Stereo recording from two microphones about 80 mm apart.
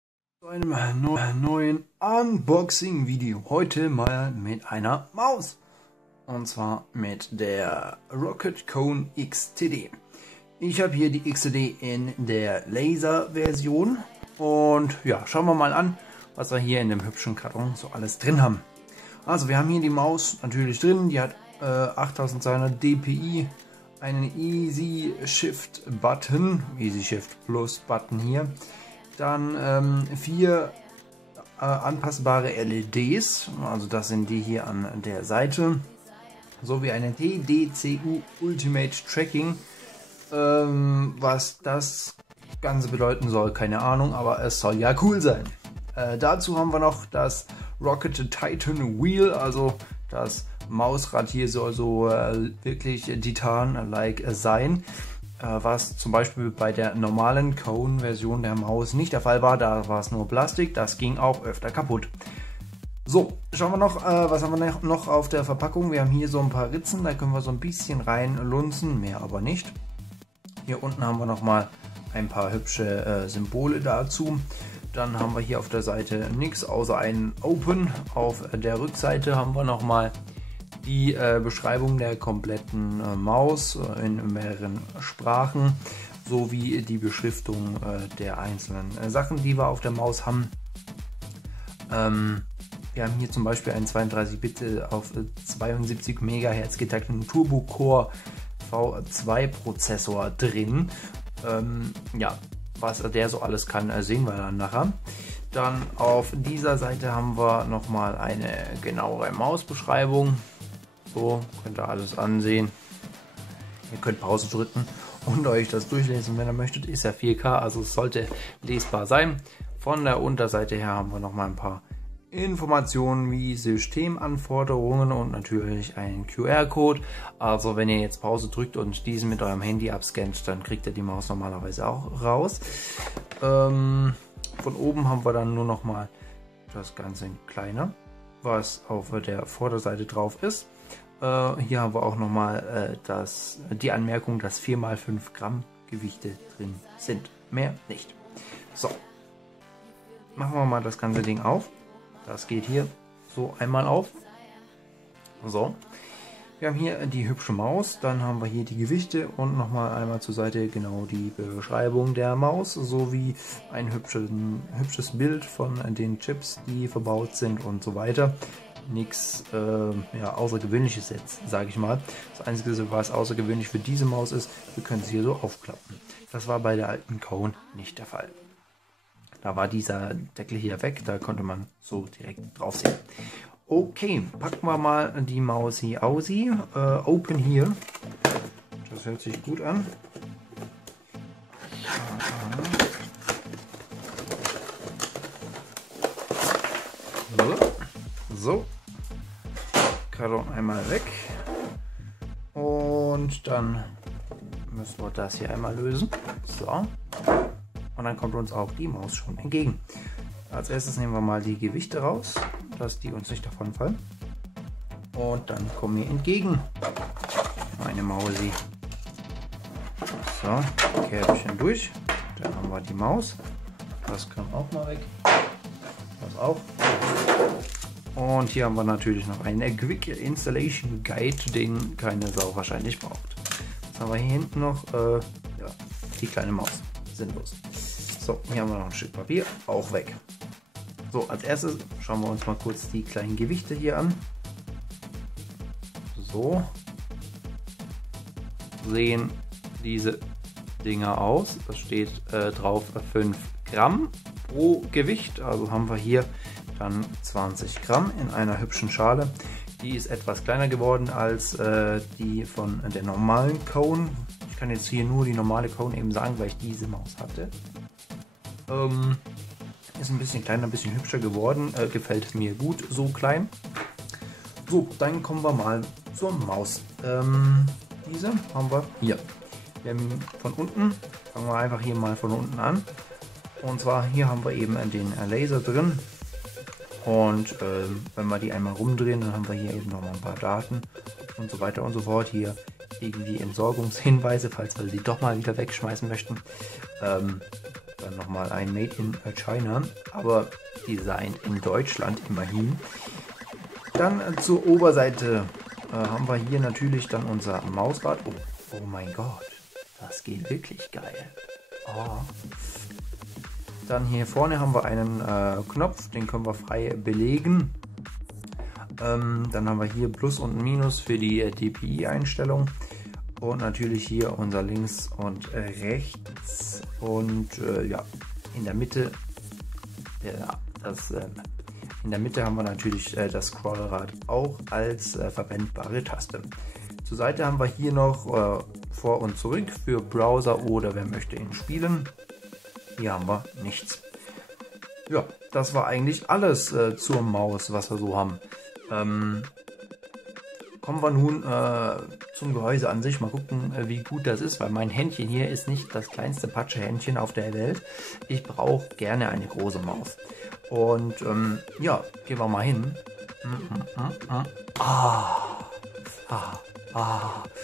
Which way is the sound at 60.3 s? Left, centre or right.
Left.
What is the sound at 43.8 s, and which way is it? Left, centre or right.
Speech, left.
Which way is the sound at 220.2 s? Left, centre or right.
Left.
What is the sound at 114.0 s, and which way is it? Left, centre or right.
Speech, left.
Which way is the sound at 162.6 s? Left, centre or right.
Left.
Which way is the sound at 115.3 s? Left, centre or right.
Left.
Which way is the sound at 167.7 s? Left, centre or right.
Left.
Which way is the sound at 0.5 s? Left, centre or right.
Left.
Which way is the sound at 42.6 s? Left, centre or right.
Left.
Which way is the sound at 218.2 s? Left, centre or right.
Left.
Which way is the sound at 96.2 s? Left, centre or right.
Centre.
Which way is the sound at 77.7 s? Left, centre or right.
Centre.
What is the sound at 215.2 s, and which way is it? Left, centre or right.
Speech, left.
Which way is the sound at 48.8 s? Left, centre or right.
Left.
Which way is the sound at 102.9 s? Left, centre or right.
Left.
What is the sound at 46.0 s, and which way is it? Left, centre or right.
A man's voice, left.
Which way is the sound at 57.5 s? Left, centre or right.
Left.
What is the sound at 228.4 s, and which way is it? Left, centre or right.
Speech, centre.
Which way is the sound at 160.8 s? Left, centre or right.
Left.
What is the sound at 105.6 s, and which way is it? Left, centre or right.
Speech, centre.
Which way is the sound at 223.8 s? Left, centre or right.
Centre.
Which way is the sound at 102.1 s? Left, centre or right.
Left.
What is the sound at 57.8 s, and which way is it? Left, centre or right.
Speech, left.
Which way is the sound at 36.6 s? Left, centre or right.
Left.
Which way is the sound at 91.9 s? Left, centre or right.
Left.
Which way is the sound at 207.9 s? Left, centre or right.
Left.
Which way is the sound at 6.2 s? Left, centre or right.
Left.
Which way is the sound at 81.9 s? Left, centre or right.
Left.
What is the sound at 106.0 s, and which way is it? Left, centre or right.
Speech, left.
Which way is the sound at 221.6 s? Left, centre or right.
Left.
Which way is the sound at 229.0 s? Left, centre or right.
Centre.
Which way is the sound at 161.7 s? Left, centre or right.
Centre.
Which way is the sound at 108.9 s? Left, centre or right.
Left.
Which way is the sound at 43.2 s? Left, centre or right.
Left.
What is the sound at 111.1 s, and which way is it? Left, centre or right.
Speech, centre.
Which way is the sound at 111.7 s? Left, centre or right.
Left.